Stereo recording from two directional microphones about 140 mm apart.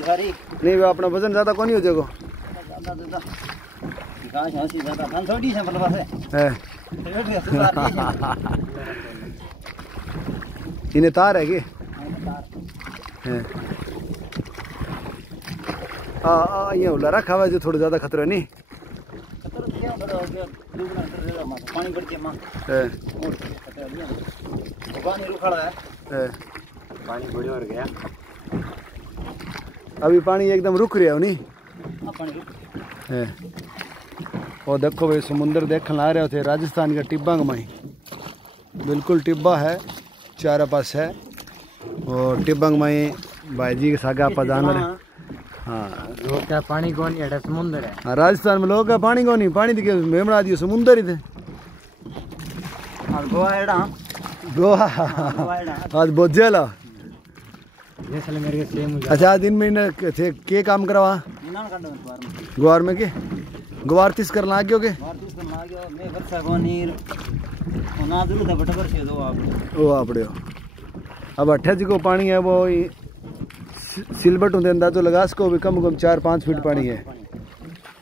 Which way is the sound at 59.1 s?
25° left (ahead or behind).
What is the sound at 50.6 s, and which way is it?
Speech, 20° left (ahead or behind).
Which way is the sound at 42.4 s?
Centre (ahead or behind).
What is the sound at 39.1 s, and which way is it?
Speech, centre (ahead or behind).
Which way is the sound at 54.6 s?
5° left (ahead or behind).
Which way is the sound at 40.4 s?
5° right (ahead or behind).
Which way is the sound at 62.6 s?
25° left (ahead or behind).